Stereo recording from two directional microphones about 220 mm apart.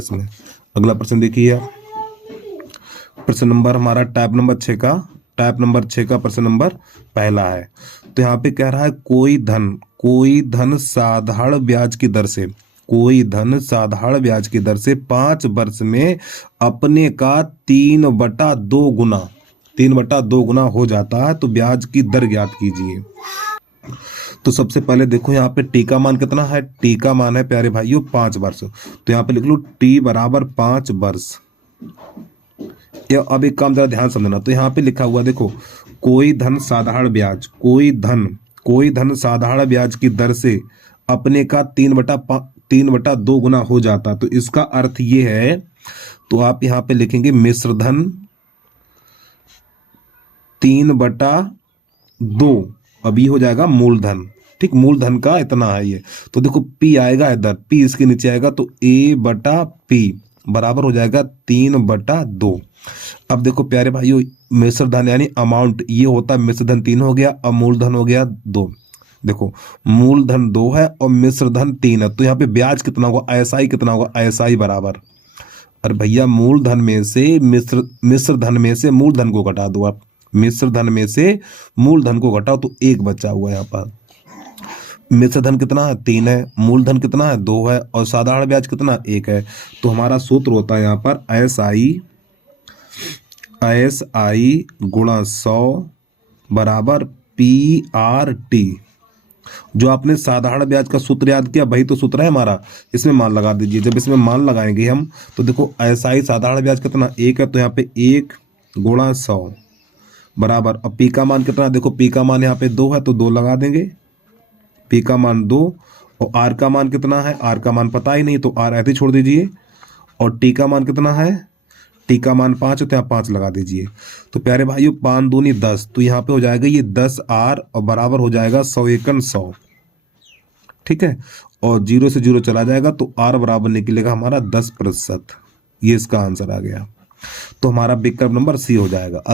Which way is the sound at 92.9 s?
45° right (ahead or behind).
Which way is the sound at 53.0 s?
50° right (ahead or behind).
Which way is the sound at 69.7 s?
40° right (ahead or behind).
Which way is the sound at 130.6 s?
45° right (ahead or behind).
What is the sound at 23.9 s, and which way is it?
Speech, 40° right (ahead or behind).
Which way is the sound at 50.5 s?
45° right (ahead or behind).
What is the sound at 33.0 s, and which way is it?
Speech, 45° right (ahead or behind).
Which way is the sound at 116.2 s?
45° right (ahead or behind).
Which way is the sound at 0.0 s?
35° right (ahead or behind).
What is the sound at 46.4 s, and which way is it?
Speech, 40° right (ahead or behind).